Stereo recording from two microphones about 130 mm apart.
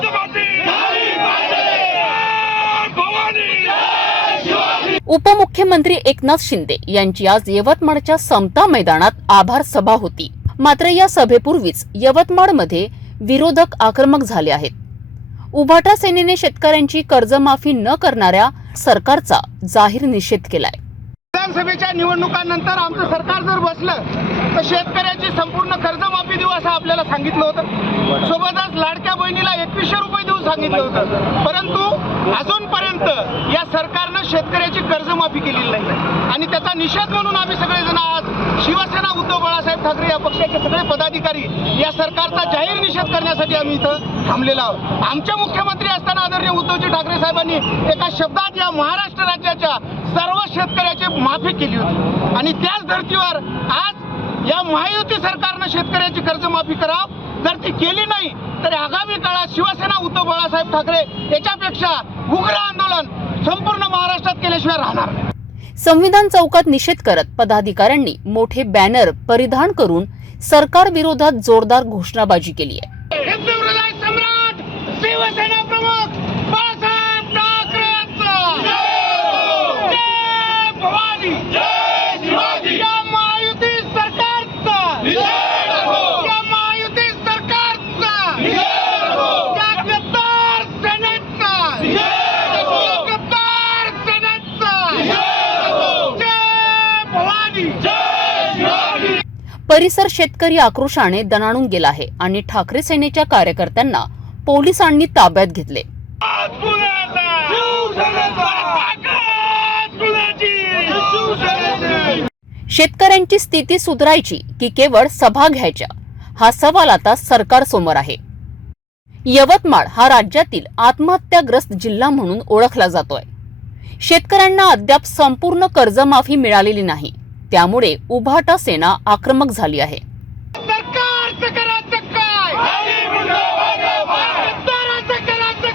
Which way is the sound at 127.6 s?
30° right (ahead or behind).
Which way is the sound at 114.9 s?
25° right (ahead or behind).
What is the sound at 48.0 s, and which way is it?
Speech, 15° right (ahead or behind).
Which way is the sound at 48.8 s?
5° right (ahead or behind).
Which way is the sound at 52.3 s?
Centre (ahead or behind).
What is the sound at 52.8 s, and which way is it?
Speech, 15° right (ahead or behind).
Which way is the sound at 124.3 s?
25° right (ahead or behind).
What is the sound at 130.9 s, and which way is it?
Vehicle, 25° right (ahead or behind).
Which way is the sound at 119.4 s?
25° right (ahead or behind).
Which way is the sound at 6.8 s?
30° right (ahead or behind).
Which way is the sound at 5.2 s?
25° right (ahead or behind).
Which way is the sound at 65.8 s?
25° right (ahead or behind).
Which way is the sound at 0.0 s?
Centre (ahead or behind).